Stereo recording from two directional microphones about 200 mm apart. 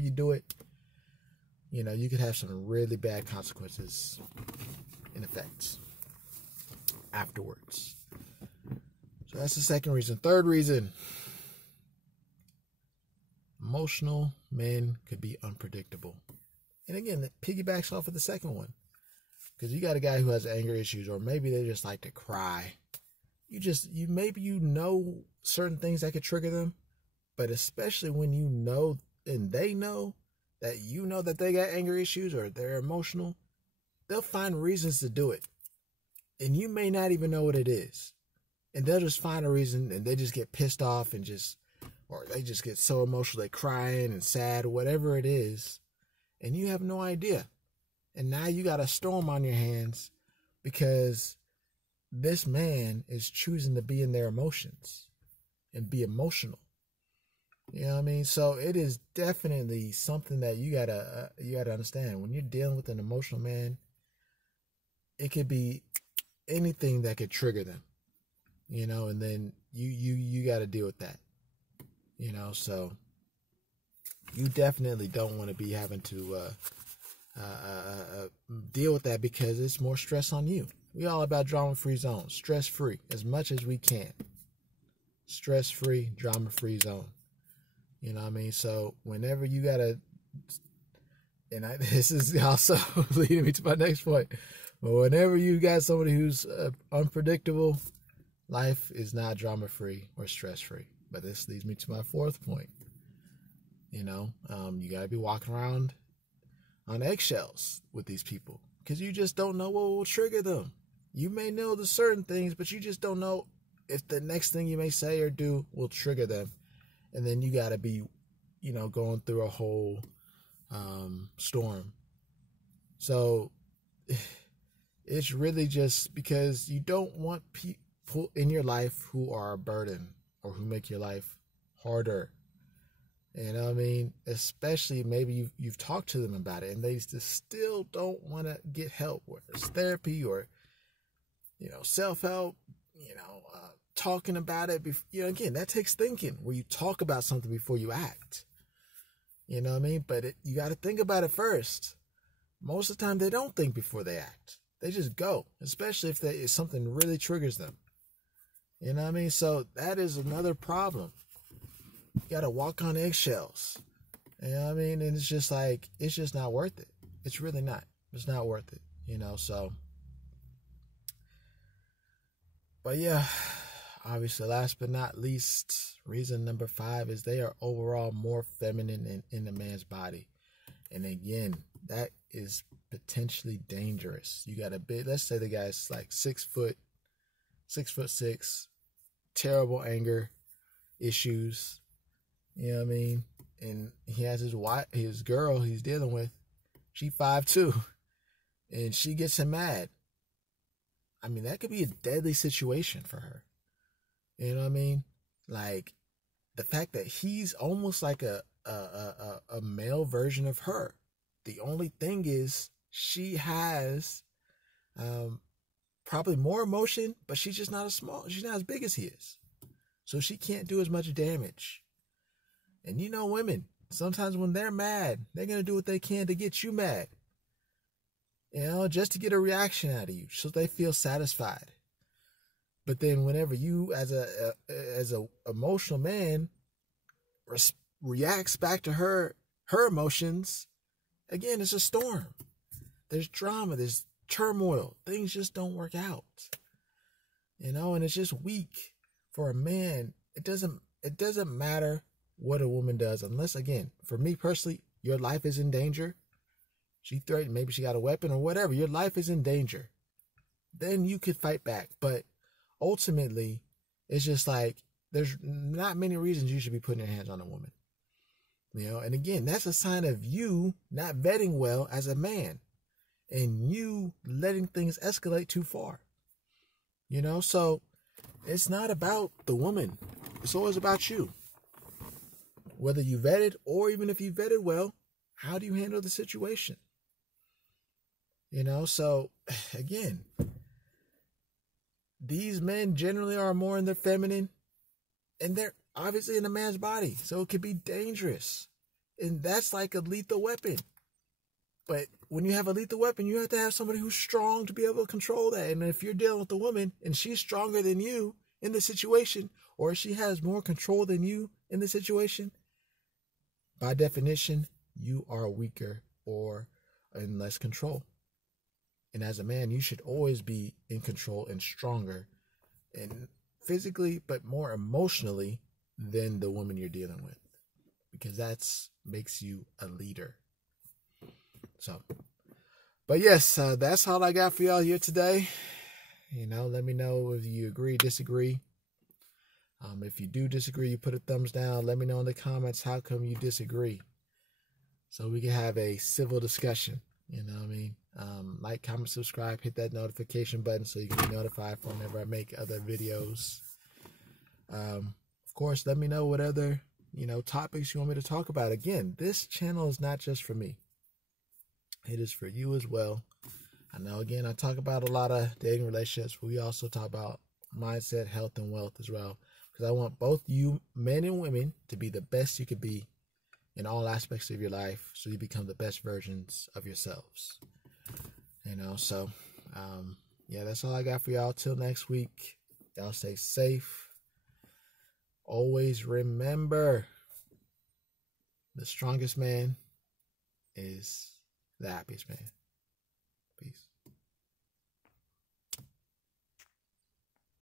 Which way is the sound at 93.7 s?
5° right (ahead or behind).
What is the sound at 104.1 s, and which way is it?
Speech, 5° right (ahead or behind).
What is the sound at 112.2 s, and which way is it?
Speech, 5° right (ahead or behind).